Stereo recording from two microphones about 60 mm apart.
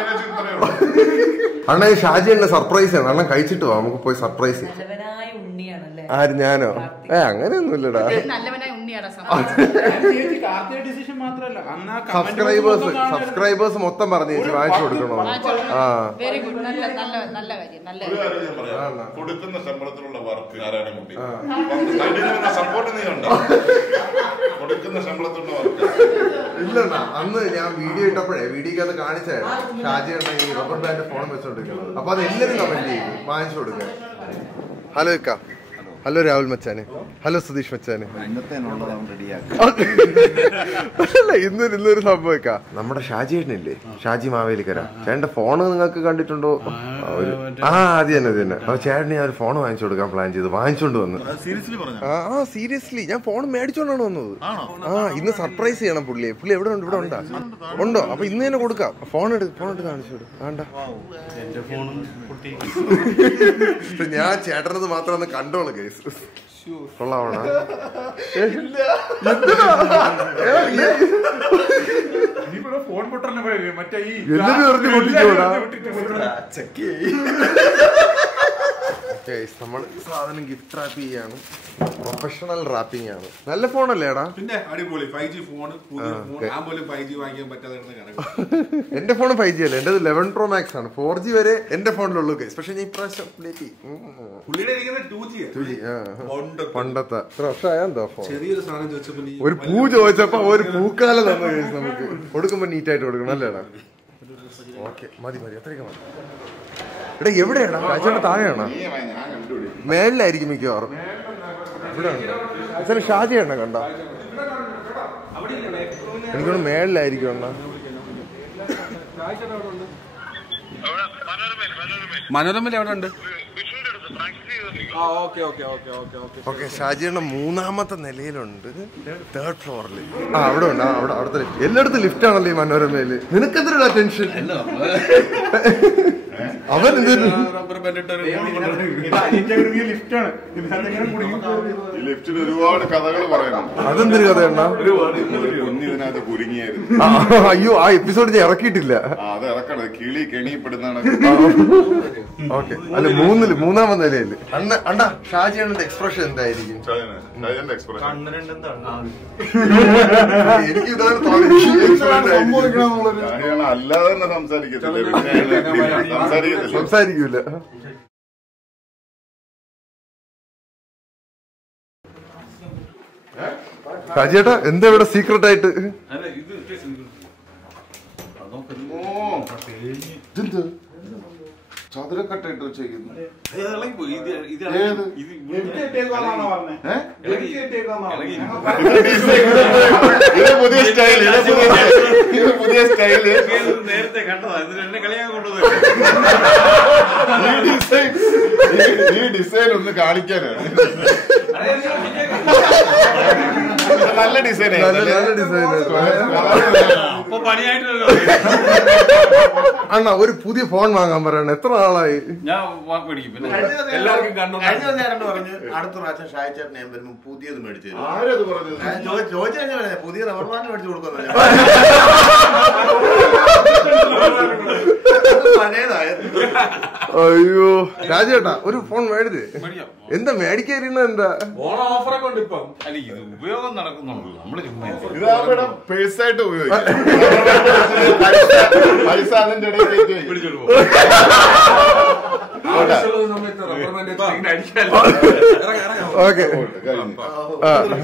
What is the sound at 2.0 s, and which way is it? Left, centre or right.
A man's voice, left.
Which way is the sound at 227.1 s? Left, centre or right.
Right.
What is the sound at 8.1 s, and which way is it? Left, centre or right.
A man's voice, centre.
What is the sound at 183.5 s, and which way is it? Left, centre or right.
A man's voice, centre.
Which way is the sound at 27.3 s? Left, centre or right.
Centre.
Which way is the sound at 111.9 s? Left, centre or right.
Centre.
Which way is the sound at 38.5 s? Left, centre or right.
Right.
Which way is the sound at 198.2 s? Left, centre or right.
Right.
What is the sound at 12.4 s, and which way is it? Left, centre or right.
A man's voice, centre.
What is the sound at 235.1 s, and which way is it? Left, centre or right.
A man's voice, left.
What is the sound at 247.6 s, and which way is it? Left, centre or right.
Speech, centre.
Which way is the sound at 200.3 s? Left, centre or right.
Centre.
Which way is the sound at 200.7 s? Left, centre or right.
Right.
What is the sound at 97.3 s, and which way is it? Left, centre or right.
Speech, centre.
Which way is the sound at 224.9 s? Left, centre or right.
Right.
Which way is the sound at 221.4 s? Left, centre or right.
Right.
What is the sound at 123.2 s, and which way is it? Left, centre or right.
Vehicle, centre.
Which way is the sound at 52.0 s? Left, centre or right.
Centre.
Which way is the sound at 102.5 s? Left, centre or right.
Centre.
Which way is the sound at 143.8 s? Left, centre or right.
Right.